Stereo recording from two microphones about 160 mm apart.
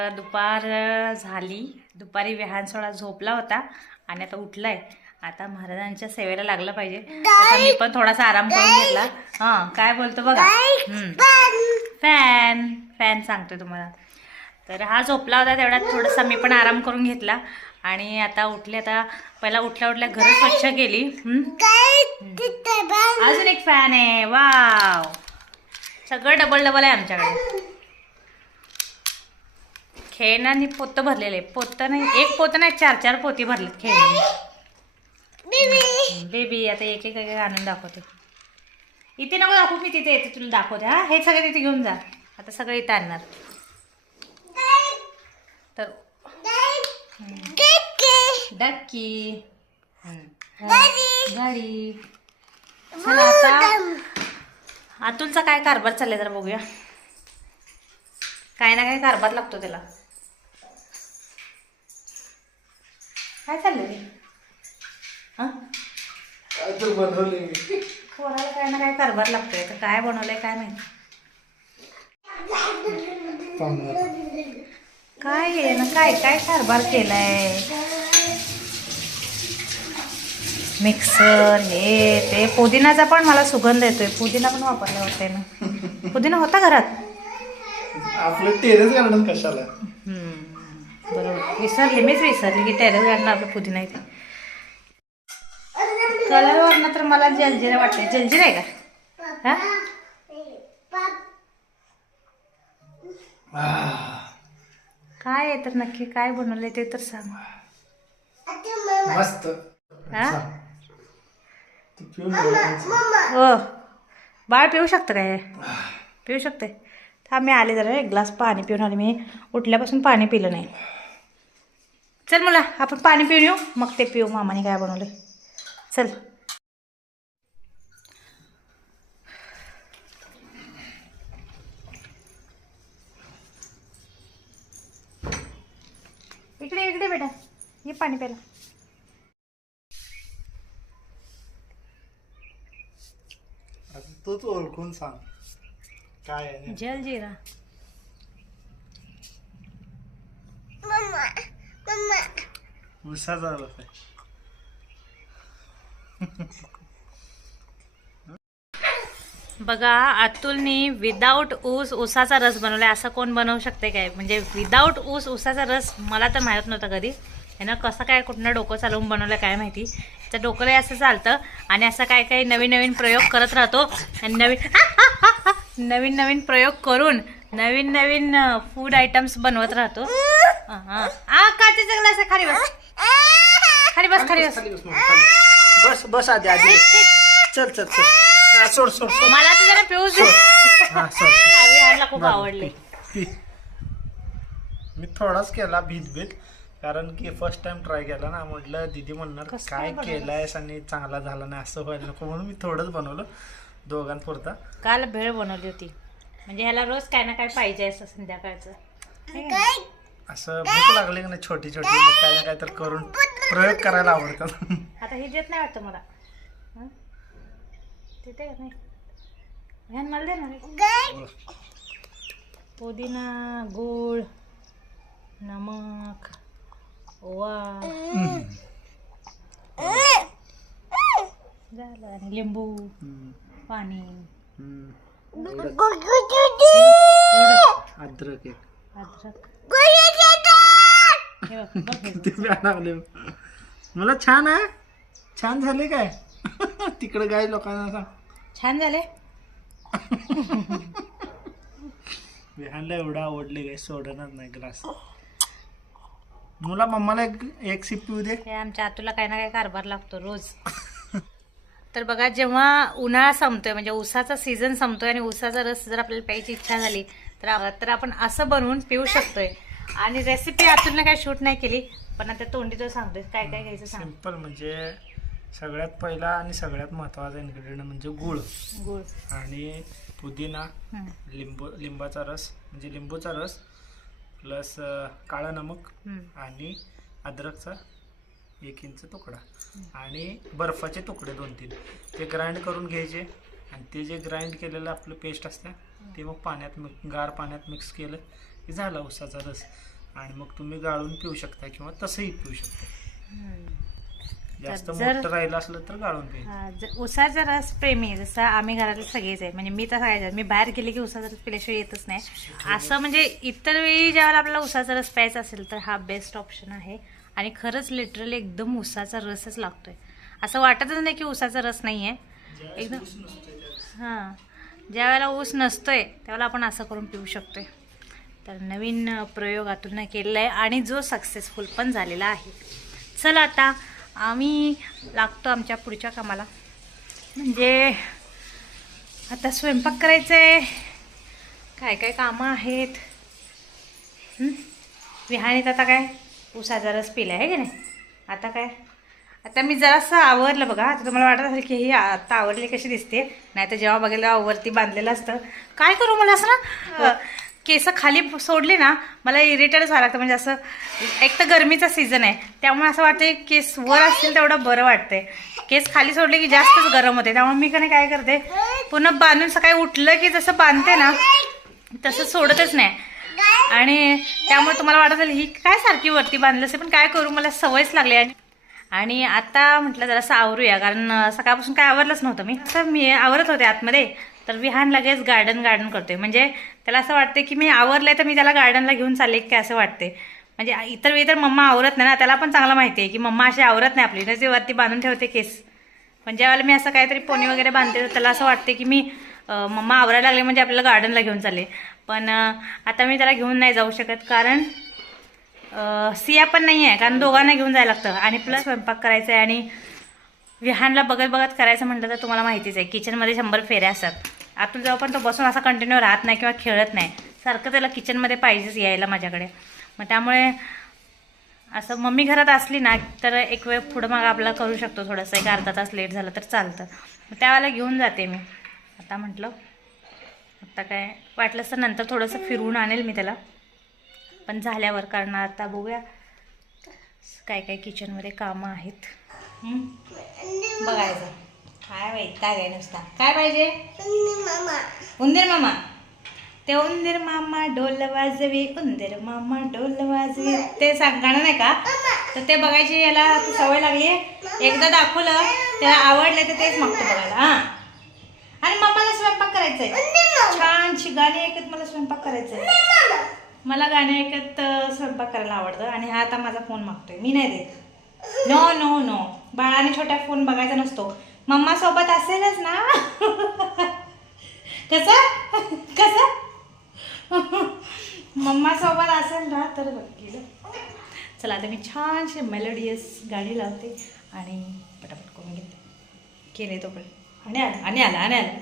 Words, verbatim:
दुपार झाली. दुपारी विहान सोळा झोपला होता आणि आता उठलाय. आता महाराजांच्या सेवेला लागलं पाहिजे. मी पण थोडासा आराम करून घेतला. हा काय बोलतो बघा. फॅन फॅन सांगतोय तुम्हाला. तर हा झोपला होता तेवढ्यात थोडासा मी पण आराम करून घेतला आणि आता उठले. आता पहिला उठल्या उठल्या घर स्वच्छ केली. अजून एक फॅन आहे. वाव सगळं डबल डबल आहे आमच्याकडे. खेळण्याने पोतं भरलेले. पोतं नाही एक पोतं नाही चार चार पोती भरलेत खेळण्याने. बेबी आता एक एक एक आणून दाखवते. इथे नको दाखवू मी तिथे येते तुला दाखवते. हा हे सगळे तिथे घेऊन जा. आता सगळं इथे आणणार. तर डक्की गाडी. चला आता अतुलचा काय कारभार चाललाय जरा बघूया. काय ना काय कारभार लागतो त्याला. काय चाललंय रे. हा बनवले मी कोणाला काय ना काय कारभार लागतोय. तर काय बनवलंय काय माहिती. काय आहे ना काय काय कारभार केलाय. मिक्सर हे ते. पुदिनाचा पण मला सुगंध येतोय. पुदिना पण वापरला होता ना. पुदिना होता घरात. आपलं टेरेस गार्डन कशाला. बरोबर विसरली मीच विसरली की टेरेस गार्डन आपलं पुदिना येते. कलरवरनं तर मला जलजिरा वाटते. जलजिरा आहे का. हा काय आहे तर नक्की काय बनवलंय ते तर सांग. मस्त. हा हो बाळ पिऊ शकतं काय. पिऊ शकते. हा मी आले जरा एक ग्लास पाणी पिऊन आले. मी उठल्यापासून पाणी पिलं नाही. चल मुला आपण पाणी पिऊन येऊ मग ते पिऊ मामाने काय बनवलं. चल इकडे इकडे बेटा ये पाणी प्यायला. तोच ओळखून सांग काय आहे. जलजिरा. मम्मा मम्मा उसाचा रस आहे. बघा अतुलनी विदाऊट ऊस ऊसाचा रस बनवलाय. असं कोण बनवू शकते काय. म्हणजे विदाऊट ऊस ऊसाचा रस मला तर माहीत नव्हता कधी. ह्यानं कसं काय कुठनं डोकं चालवून बनवलं काय माहिती. तर डोकंही असं चालतं आणि असं काय काही नवीन नवीन प्रयोग करत राहतो. आणि नवीन नवीन नवीन प्रयोग करून नवीन नवीन फूड आयटम्स बनवत राहतो. हां आ काचेचा ग्लास आहे. खाली बस खाली बस खाली बस बस बस आधी आधी चल चल चल सोड सोड. मला तर जरा पिऊच दे. ह्याला खूप आवडले. मी थोडाच केला भीत भीत कारण की फर्स्ट टाइम ट्राय केला ना. म्हटलं दीदी म्हणणार काय केलायस आणि चांगला झाला नाही असं व्हायला नको म्हणून मी थोडंच बनवलं दोघांपुरता. काल भेळ बनवली होती. म्हणजे ह्याला रोज काय ना काय पाहिजे असं संध्याकाळचं. असं भूक लागली की नाही छोटी छोटी काय ना काय तर करून प्रयोग करायला आवडतात. आता हे देत नाही वाटतं मला. तिथे नाही ह्यान मला दे ना. पुदिना गूळ नमक ओवा झालं आणि लिंबू पाणी अद्रक एक अद्रक मला छान आहे. छान झाले काय तिकडे गाय लोकांना सांग. छान झाले. विहानला एवढं आवडले काय सोडणार नाही ग्लास. मुला मम्माला एक एक सिप पिऊ दे. आमच्या आतूला काही ना काही कारभार लागतो रोज. तर बघा, जेव्हा उन्हाळा संपतोय म्हणजे ऊसाचा सीझन संपतोय आणि ऊसाचा रस जर आपल्याला प्यायची इच्छा झाली तर तर आपण असं बनवून पिऊ शकतोय. आणि रेसिपी अतुलने काय शूट नाही केली, पण आता तोंडी तो सांगतोय काय काय घ्यायचं सांग. सिंपल म्हणजे सगळ्यात पहिला आणि सगळ्यात महत्त्वाचा इन्ग्रेडियंट म्हणजे गुळ. गुळ आणि पुदिना, लिंबू लिंबाचा रस म्हणजे लिंबूचा रस प्लस काळा नमक आणि अद्रकचा एक इंच तुकडा आणि बर्फाचे तुकडे दोन तीन ते ग्राइंड करून घ्यायचे. आणि ते जे ग्राइंड केलेलं आपलं पेस्ट असतं ते मग पाण्यात गार पाण्यात मिक्स केलं की झाला ऊसाचा रस. आणि मग तुम्ही गाळून पिऊ शकता किंवा तसंही पिऊ शकता. जास्त मोठं राहिलं असलं तर गाळून पिऊ. ऊसाचा रस प्रेमी जसं आम्ही घरातले सगळेच आहे. म्हणजे मी तर सगळ्यात मी बाहेर गेले की ऊसाचा रस पिल्याशिवाय येतच नाही. असं म्हणजे इतर वेळी ज्यावेळेला आपल्याला ऊसाचा रस प्यायचा असेल तर हा बेस्ट ऑप्शन आहे. आणि खरंच लिटरली एकदम ऊसाचा रसच लागतोय, असं वाटतच नाही की ऊसाचा रस नाही आहे एकदम. हां, ज्या वेळेला ऊस नसतोय त्यावेळेला आपण असं करून पिऊ शकतोय. तर नवीन प्रयोग अतुलने केलेला आहे आणि जो सक्सेसफुल पण झालेला आहे. चला आता आम्ही लागतो आमच्या पुढच्या कामाला. म्हणजे आता स्वयंपाक करायचं आहे, काय काय कामं आहेत. विहाणीत आता काय ऊसाचा रस पिला आहे की नाही. आता काय आता मी जरासं आवरलं बघा. आता तुम्हाला वाटत असेल की ही आता आवरली कशी दिसते, नाही तर जेव्हा बघायला वरती बांधलेलं असतं. काय करू मला असं ना केस खाली सोडले ना मला इरिटेटच व्हायला लागतं. म्हणजे असं एक तर गरमीचा सीझन आहे त्यामुळे असं वाटतं केस वर असतील तेवढं बरं वाटतंय. केस खाली सोडले की जास्तच गरम होते. त्यामुळे मी का नाही काय करते पुन्हा बांधून सकाळी उठलं की जसं बांधते ना तसं सोडतच नाही. आणि त्यामुळे तुम्हाला वाटत असेल ही काय सारखी वरती बांधलं असेल, पण काय करू मला सवयच लागली. आणि आणि आता म्हटलं जरासं आवरूया, कारण सकाळपासून काय आवरलंच नव्हतं. मी असं मी आवरत होते आतमध्ये तर विहान लगेच गार्डन गार्डन करतोय. म्हणजे त्याला असं वाटते की मी आवरलंय तर मी त्याला गार्डनला घेऊन चालले की असं वाटते. म्हणजे इतर वेळी तर मम्मा आवरत नाही ना, त्याला पण चांगलं माहिती आहे की मम्मा अशी आवरत नाही आपली, त्याची वरती बांधून ठेवते केस. पण ज्यावेळेला मी असं काहीतरी पोणी वगैरे बांधते तर त्याला असं वाटते की मी मम्मा आवरायला लागले म्हणजे आपल्याला गार्डनला घेऊन चालले. पण आता मी त्याला घेऊन नाही जाऊ शकत कारण सिया पण नाही आहे, कारण दोघांना घेऊन जायला लागतं. आणि प्लस स्वयंपाक करायचं आहे आणि विहानला बघत बघत करायचं म्हटलं तर तुम्हाला माहितीच आहे किचनमध्ये शंभर फेऱ्या असतात. आतून जेव्हा पण तो बसून असा कंटिन्यू राहत नाही किंवा खेळत नाही, सारखं त्याला किचनमध्ये पाहिजेच यायला माझ्याकडे. मग त्यामुळे असं मम्मी घरात असली ना तर एक वेळ पुढं मग आपला करू शकतो, थोडंसं एक अर्धा तास लेट झालं तर चालतं. मग त्यावेळेला घेऊन जाते मी. आता म्हटलं आता काय वाटलंच तर नंतर थोडंसं फिरवून आणेल मी त्याला, पण झाल्यावर. कारण आता बघूया काय काय किचनमध्ये कामं आहेत बघायचं. काय वैताग आहे नुसता. काय पाहिजे? उंदीर मामा. ते उंदीर मामा ढोल वाजवी, उंदीर मामा ढोल वाजवी ते सांगणं नाही का, तर ते बघायची याला सवय लागली. एकदा दाखवलं त्याला आवडलं तर तेच मागतो बघायला. हां, आणि मम्माला स्वयंपाक करायचंय, छानशी गाणी ऐकत मला स्वयंपाक करायचंय. मला गाणी ऐकत स्वयंपाक करायला आवडतं. आणि हा आता माझा फोन मागतोय, मी नाही देत. नो नो नो, बाळाने छोटा फोन बघायचा नसतो, मम्मा सोबत असेलच ना. कसं कसं मम्मा सोबत असेल ना तर बघ. चला आता मी छानशी मेलोडियस गाणी लावते आणि पटापट करून घेते. केले तोपर्यंत आणि आला आणि आला आणि आला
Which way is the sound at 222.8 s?
20° right (ahead or behind).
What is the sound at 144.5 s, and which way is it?
Speech, 25° left (ahead or behind).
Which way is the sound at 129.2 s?
5° left (ahead or behind).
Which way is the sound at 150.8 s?
60° left (ahead or behind).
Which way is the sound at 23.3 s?
20° right (ahead or behind).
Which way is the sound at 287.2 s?
15° left (ahead or behind).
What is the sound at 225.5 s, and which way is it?
Speech, 20° right (ahead or behind).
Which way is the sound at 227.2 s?
15° right (ahead or behind).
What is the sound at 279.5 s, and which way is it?
A man's voice, 25° left (ahead or behind).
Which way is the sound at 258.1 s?
20° left (ahead or behind).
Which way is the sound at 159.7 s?
Centre (ahead or behind).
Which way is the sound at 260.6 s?
20° left (ahead or behind).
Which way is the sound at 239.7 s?
15° left (ahead or behind).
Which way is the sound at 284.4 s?
15° left (ahead or behind).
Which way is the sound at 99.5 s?
5° left (ahead or behind).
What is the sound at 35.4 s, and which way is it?
A child's voice, 60° left (ahead or behind).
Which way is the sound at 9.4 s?
15° right (ahead or behind).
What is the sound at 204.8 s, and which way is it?
Speech, 15° right (ahead or behind).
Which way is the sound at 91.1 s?
35° left (ahead or behind).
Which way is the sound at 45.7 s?
5° right (ahead or behind).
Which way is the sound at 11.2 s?
20° left (ahead or behind).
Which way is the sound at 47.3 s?
55° left (ahead or behind).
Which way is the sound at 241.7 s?
10° right (ahead or behind).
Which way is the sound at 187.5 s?
40° left (ahead or behind).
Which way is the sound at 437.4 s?
10° left (ahead or behind).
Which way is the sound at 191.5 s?
20° right (ahead or behind).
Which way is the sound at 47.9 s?
25° left (ahead or behind).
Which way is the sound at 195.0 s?
10° left (ahead or behind).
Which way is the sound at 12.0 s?
5° right (ahead or behind).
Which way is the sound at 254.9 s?
5° left (ahead or behind).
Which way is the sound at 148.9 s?
60° left (ahead or behind).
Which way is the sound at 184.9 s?
15° left (ahead or behind).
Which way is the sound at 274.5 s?
10° left (ahead or behind).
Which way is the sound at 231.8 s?
25° right (ahead or behind).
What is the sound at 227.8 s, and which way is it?
Speech, 35° left (ahead or behind).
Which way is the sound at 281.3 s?
20° left (ahead or behind).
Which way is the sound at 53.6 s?
5° left (ahead or behind).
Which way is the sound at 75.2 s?
5° left (ahead or behind).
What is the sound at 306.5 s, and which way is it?
A woman's voice, 20° right (ahead or behind).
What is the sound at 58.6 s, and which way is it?
A woman's voice, 5° right (ahead or behind).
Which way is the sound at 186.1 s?
30° left (ahead or behind).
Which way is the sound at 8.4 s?
30° left (ahead or behind).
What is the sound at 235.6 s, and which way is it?
Speech, 15° left (ahead or behind).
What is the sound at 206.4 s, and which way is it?
A woman's voice, 35° right (ahead or behind).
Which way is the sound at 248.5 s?
30° right (ahead or behind).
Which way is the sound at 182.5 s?
20° left (ahead or behind).